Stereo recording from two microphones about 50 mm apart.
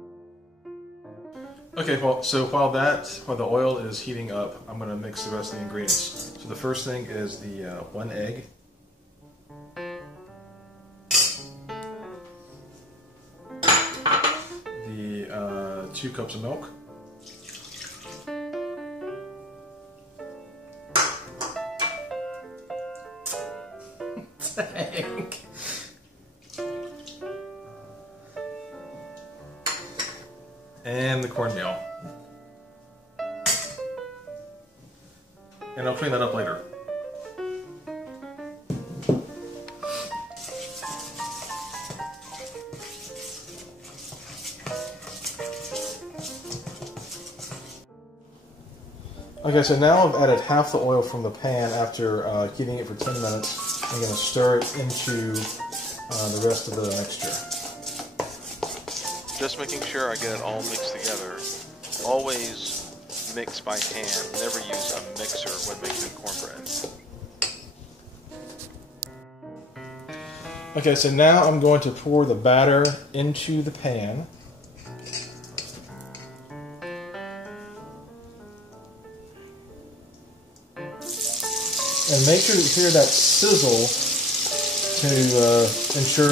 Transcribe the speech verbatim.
Okay, well, so while that, while the oil is heating up, I'm going to mix the rest of the ingredients. So the first thing is the uh, one egg. The uh, two cups of milk. Dang. And the cornmeal. And I'll clean that up later. Okay, so now I've added half the oil from the pan after uh, heating it for ten minutes. I'm going to stir it into uh, the rest of the mixture. Just making sure I get it all mixed together. Always mix by hand. Never use a mixer when making cornbread. Okay, so now I'm going to pour the batter into the pan. And make sure to hear that sizzle to uh, ensure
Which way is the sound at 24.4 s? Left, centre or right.
Right.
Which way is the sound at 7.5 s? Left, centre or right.
Centre.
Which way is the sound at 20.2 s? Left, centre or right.
Centre.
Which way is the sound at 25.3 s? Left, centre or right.
Right.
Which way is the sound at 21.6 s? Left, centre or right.
Centre.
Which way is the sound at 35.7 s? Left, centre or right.
Right.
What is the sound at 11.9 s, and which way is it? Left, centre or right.
Music, centre.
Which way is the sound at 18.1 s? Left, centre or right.
Centre.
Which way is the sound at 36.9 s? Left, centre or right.
Centre.